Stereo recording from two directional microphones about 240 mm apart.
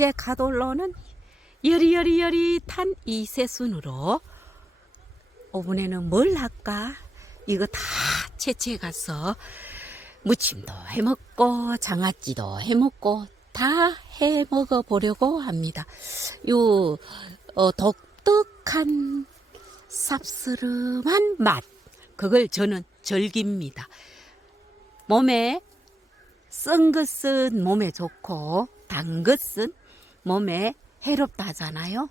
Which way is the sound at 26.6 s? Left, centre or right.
Centre.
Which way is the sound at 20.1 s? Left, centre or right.
Centre.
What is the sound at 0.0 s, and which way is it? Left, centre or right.
A woman's voice, centre.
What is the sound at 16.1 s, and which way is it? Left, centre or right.
Speech, centre.